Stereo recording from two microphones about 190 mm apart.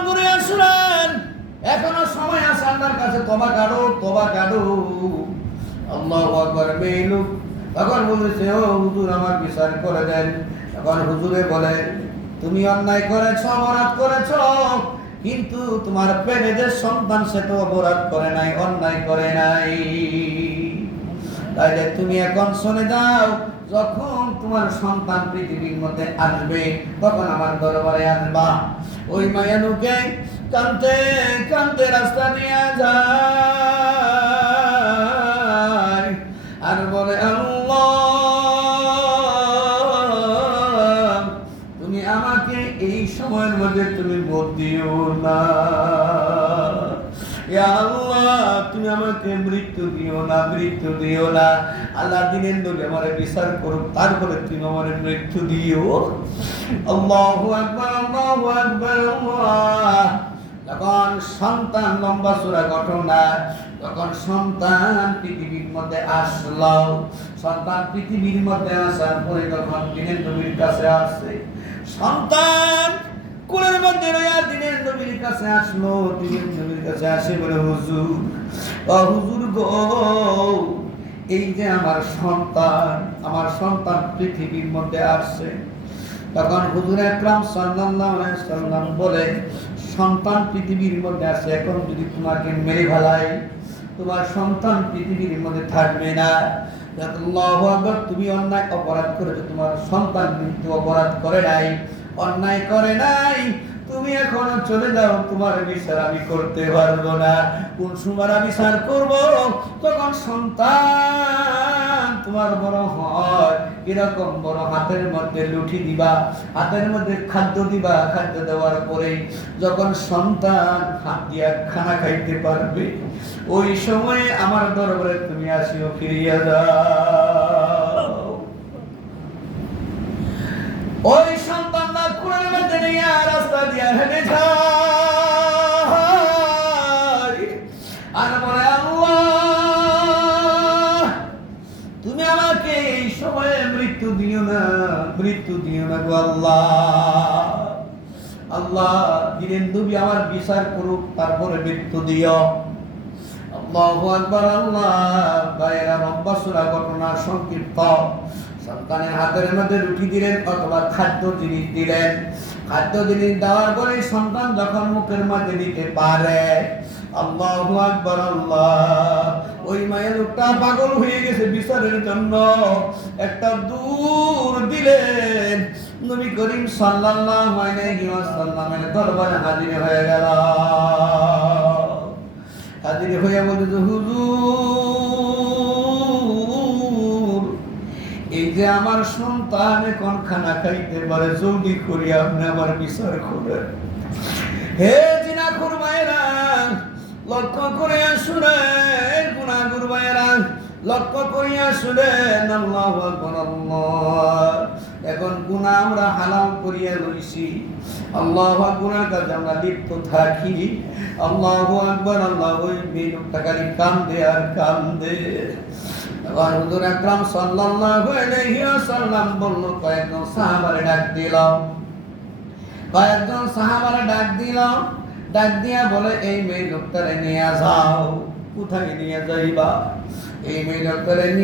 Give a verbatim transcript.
করে আসলেন, এখনো সময় আছে, আল্লাহর কাছে তওবা কারো, তওবা কারো। আল্লাহু আকবার। মেয়ে লোক তখন বলেছে, ও হুজুর আমার বিচার করে দেন। তখন হুজুরে বলে, তুমি অন্যায় করেছ, অপরাধ করেছ, কিন্তু তোমার পেটে যে সন্তান সে তো অপরাধ করে নাই, অন্যায় করে নাই। তাইলে তুমি এখন শুনে যাও, যখন তোমার সন্তান পৃথিবীর মধ্যে আসবে তখন আমার দরবারে আসবা। ওই মায়ানুকে কাঁদতে কাঁদতে রাস্তা নিয়ে যায় আর বলে, আল্লাহ তুমি আমাকে এই সময়ের মধ্যে তুমি মত দিও না, ইয়া আল্লাহ তুমি আমাকে মৃত্যু দিও না, মৃত্যু দিও না। আল্লাহ দিনের নবী আমারে বিচার করুক, তারপরে তুমি আমারে মৃত্যু দিও। আল্লাহু আকবার, আল্লাহু আকবার। আল্লাহ তখন সন্তান লম্বা চূড়া ঘটনা, তখন সন্তান পৃথিবীর মধ্যে আসলো। সন্তান পৃথিবীর মধ্যে আসার পরে তখন দিনের নবীর কাছে আসছে। সন্তান কোলের মধ্যে রইয়া দিনের নবীর কাছে আসলো। দিনের নবীর কাছে আসে বলে, হুজুর, ও হুজুর গো, এই যে আমার সন্তান, আমার সন্তান পৃথিবীর মধ্যে আসছে। তখন হুজুর আকরাম সাল্লাল্লাহু আলাইহি ওয়াসাল্লাম বলে, সন্তান পৃথিবীর মধ্যে আসে, এখন যদি তোমাকে মেরে ফেলাই তোমার সন্তান পৃথিবীর মধ্যে থাকবে না। আল্লাহু আকবার। তুমি অন্যায় অপরাধ করেছো, তোমার সন্তান কিন্তু অপরাধ করে নাই, অন্যায় করে নাই, তুমি এখনো চলে যাও, তোমার বিচার আমি করতে পারবো না। কোন সময় বিচার করব? তখন সন্তান তোমার বড় হয়, এরকম বড় হাতের মধ্যে লুঠি দিবা, হাতের মধ্যে খাদ্য দিবা, খাদ্য দেওয়ার পরে যখন সন্তান হাত দিয়া খানা খাইতে পারবে, ওই সময়ে আমার দরবারে তুমি আসিও, ফিরিয়া যাও। ওই সন্তান না কোলের মধ্যে নিয়ে রাস্তা দিয়া হেঁটে যায় আর বলে, আল্লাহ তুমি আমাকে এই সময়ে মৃত্যু দিও না, মৃত্যু দিও না গো আল্লাহ। আল্লাহ দিনের নবী আমার বিচার করুক, তারপরে মৃত্যু দিও। আল্লাহু আকবার। আল্লাহ বাইরা লম্বা চূড়া ঘটনা সংক্ষিপ্ত। সন্তানের হাতের মধ্যে রুটি দিলেন অথবা খাদ্য জিনিস দিলেন। খাদ্য জিনিস দেওয়ার পরে সন্তান যখন মুখের মধ্যে দিতে পারে, আল্লাহু আকবার। আল্লাহ ওই মায়ের লোকটা পাগল হয়ে গেছে বিচারের জন্য। একটা দূর দিলেন, নবী করিম সাল্লাল্লাহু আলাইহি ওয়াসাল্লামের দরবারে হাজির হয়ে গেল। হাজির হয়ে বলে, হুজুর এই যে আমার সন্তান এখন খানা খাইতে পারে, জলদি করি আপনি আমার বিচার করেন। হে জিনাকুর মায়েরা লক্ষ্য করে শুনেন, গুনাহগার মায়েরা লক্ষ্য করিয়া শুনেন। আল্লাহু আকবার। আল্লাহ এখন গুনাহ আমরা হালাল করিয়া লইছি, আল্লাহু আকবার কাজে আমরা লিপ্ত থাকি। আল্লাহু আকবার। আল্লাহ ওই লোকটা খালি কান্দে আর কান্দে। আবার হুজুর আকরাম সাল্লাল্লাহু আলাইহি ওয়াসাল্লাম বলল, কয়েকজন সাহাবারে ডাক দিলাম, কয়েকজন সাহাবারে ডাক দিলাম, ডাক দিয়া বলে, এই মেয়ে লোকটারে নিয়ে যাও। কোথায় নিয়ে যাইবা? এই মেয়ে লোকটারে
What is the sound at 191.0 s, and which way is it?
Speech, 20° left (ahead or behind).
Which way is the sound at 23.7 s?
20° left (ahead or behind).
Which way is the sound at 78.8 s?
20° left (ahead or behind).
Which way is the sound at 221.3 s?
20° left (ahead or behind).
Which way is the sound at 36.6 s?
20° left (ahead or behind).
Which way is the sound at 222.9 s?
20° left (ahead or behind).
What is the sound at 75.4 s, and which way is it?
Speech, 15° left (ahead or behind).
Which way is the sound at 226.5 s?
20° left (ahead or behind).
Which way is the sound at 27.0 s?
20° left (ahead or behind).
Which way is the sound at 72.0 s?
25° left (ahead or behind).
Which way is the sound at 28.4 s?
20° left (ahead or behind).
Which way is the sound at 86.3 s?
20° left (ahead or behind).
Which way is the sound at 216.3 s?
20° left (ahead or behind).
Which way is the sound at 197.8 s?
20° left (ahead or behind).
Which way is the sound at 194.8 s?
20° left (ahead or behind).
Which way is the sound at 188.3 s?
20° left (ahead or behind).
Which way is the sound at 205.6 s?
20° left (ahead or behind).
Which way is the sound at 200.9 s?
20° left (ahead or behind).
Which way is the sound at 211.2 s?
20° left (ahead or behind).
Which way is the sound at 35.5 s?
20° left (ahead or behind).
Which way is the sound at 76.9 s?
15° left (ahead or behind).